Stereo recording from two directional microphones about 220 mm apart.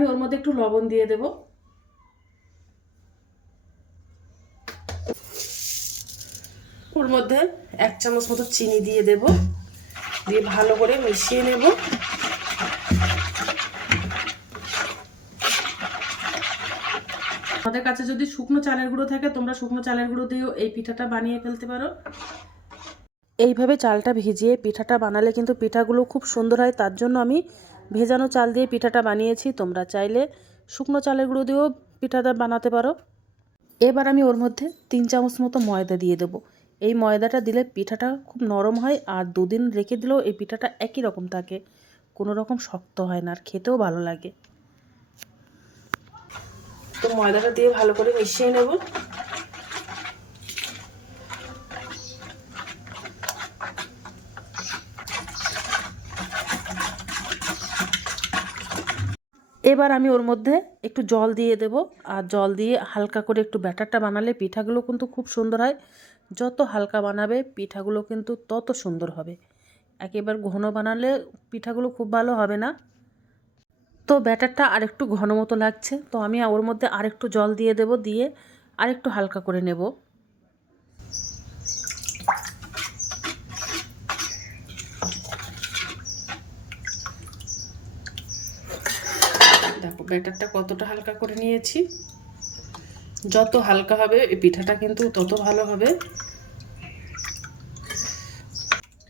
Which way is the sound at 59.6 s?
10° right (ahead or behind).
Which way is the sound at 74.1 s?
10° right (ahead or behind).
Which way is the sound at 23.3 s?
20° right (ahead or behind).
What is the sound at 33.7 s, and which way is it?
A woman's voice, 15° right (ahead or behind).